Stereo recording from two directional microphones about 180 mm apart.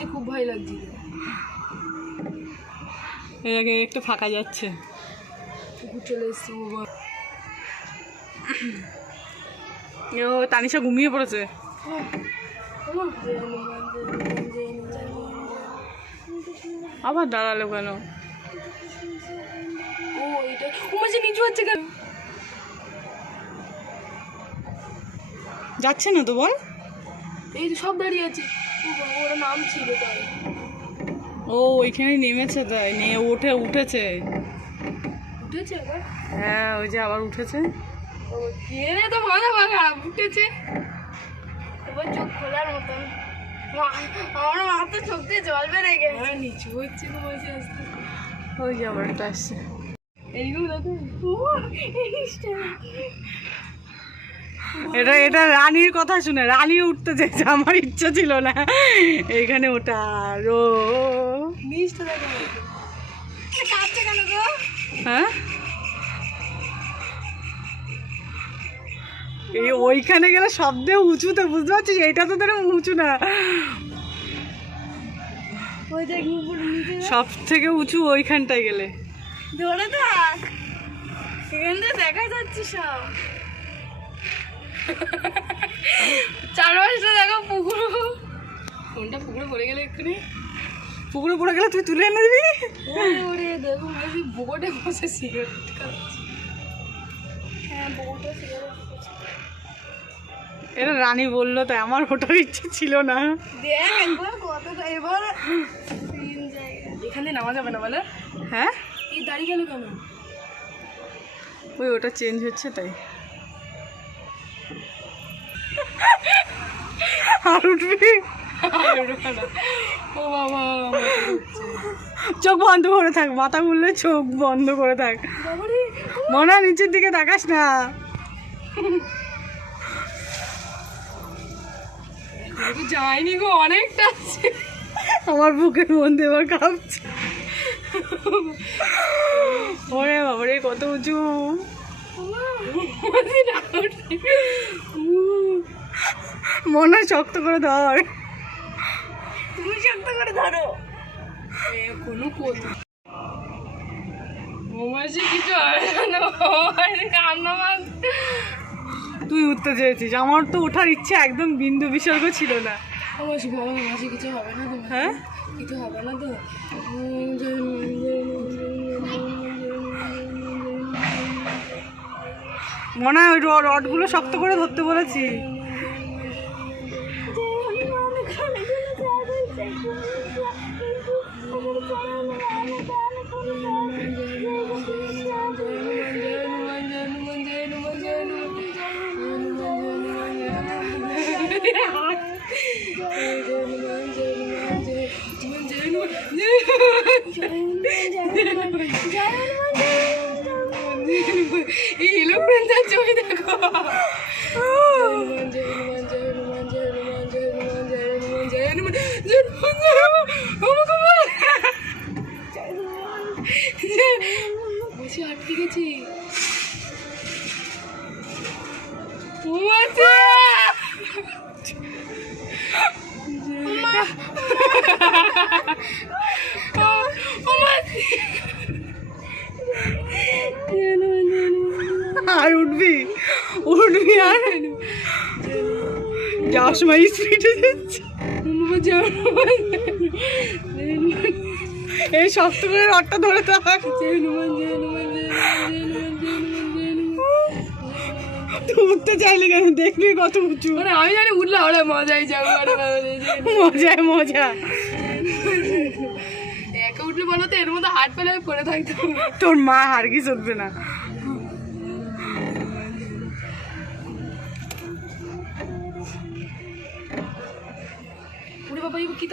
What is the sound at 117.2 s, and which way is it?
A woman's voice, 10° left (ahead or behind).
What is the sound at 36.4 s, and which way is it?
Speech, 15° left (ahead or behind).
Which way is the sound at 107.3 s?
5° right (ahead or behind).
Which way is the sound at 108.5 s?
10° left (ahead or behind).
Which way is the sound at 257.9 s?
25° left (ahead or behind).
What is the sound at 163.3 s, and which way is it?
A woman's voice, 55° left (ahead or behind).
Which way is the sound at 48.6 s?
15° left (ahead or behind).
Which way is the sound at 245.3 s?
15° left (ahead or behind).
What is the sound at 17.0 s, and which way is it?
A man's voice, 5° left (ahead or behind).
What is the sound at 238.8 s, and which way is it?
Speech, 25° left (ahead or behind).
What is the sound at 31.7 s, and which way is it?
Speech, 50° left (ahead or behind).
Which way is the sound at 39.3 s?
30° left (ahead or behind).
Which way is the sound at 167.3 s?
55° left (ahead or behind).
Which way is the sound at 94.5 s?
5° left (ahead or behind).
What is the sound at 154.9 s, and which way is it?
A woman's voice, 25° left (ahead or behind).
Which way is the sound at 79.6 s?
Centre (ahead or behind).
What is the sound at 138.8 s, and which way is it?
Speech, 15° left (ahead or behind).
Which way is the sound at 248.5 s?
40° left (ahead or behind).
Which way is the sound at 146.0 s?
30° left (ahead or behind).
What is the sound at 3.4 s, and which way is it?
A woman's voice, 35° left (ahead or behind).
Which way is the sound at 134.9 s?
25° left (ahead or behind).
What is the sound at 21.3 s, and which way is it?
A woman's voice, 35° left (ahead or behind).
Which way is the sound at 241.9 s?
30° left (ahead or behind).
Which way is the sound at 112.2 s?
20° left (ahead or behind).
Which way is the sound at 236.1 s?
30° left (ahead or behind).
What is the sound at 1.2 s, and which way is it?
Wail, 10° left (ahead or behind).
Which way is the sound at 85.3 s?
25° left (ahead or behind).